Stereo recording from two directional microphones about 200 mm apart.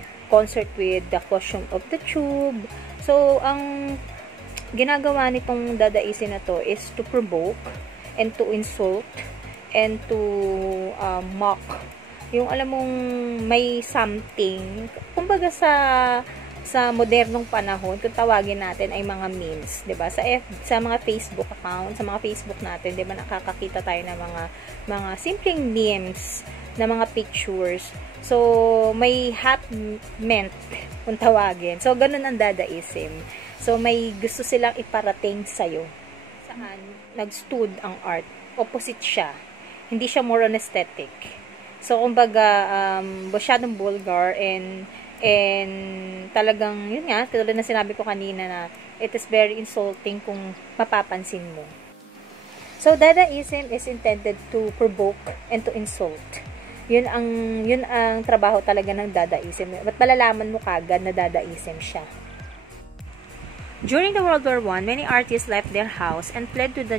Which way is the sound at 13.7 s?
10° left (ahead or behind).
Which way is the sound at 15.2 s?
20° left (ahead or behind).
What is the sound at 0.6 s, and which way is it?
A woman's voice, 5° left (ahead or behind).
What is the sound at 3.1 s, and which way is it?
Speech, 20° left (ahead or behind).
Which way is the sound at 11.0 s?
20° left (ahead or behind).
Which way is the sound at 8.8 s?
10° left (ahead or behind).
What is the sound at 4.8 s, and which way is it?
A woman's voice, 15° left (ahead or behind).